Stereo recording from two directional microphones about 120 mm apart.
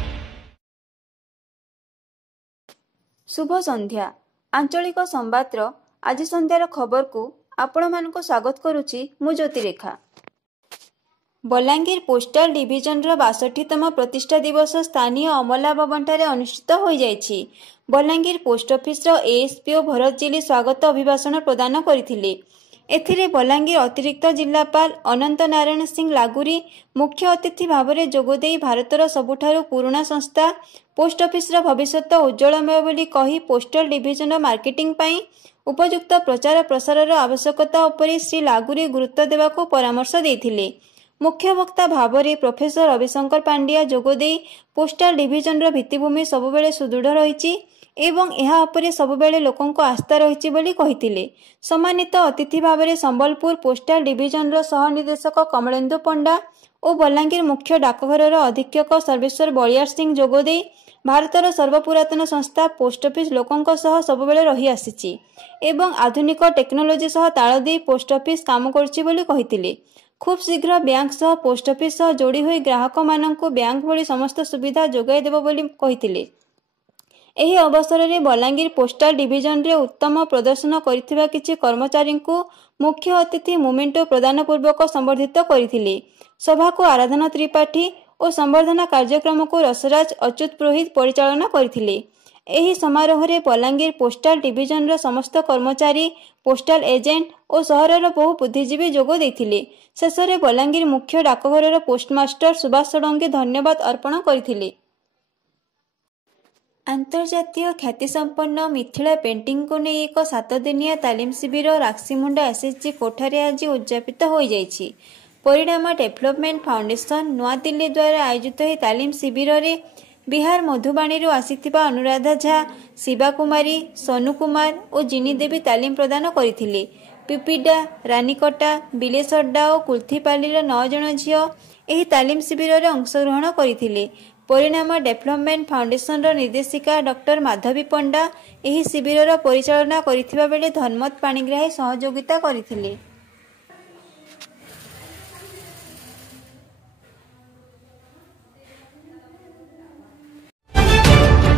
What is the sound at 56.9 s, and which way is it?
Speech, 45° right (ahead or behind).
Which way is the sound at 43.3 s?
50° right (ahead or behind).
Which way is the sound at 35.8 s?
45° right (ahead or behind).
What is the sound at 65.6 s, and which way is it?
A woman's voice, 50° right (ahead or behind).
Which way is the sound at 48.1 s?
60° right (ahead or behind).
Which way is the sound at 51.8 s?
50° right (ahead or behind).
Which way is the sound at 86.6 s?
50° right (ahead or behind).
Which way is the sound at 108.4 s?
45° right (ahead or behind).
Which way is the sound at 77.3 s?
45° right (ahead or behind).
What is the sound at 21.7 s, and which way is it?
A woman's voice, 35° right (ahead or behind).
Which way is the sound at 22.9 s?
65° right (ahead or behind).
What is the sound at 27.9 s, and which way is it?
Speech, 40° right (ahead or behind).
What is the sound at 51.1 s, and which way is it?
A woman's voice, 65° right (ahead or behind).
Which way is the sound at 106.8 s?
55° right (ahead or behind).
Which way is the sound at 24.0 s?
55° right (ahead or behind).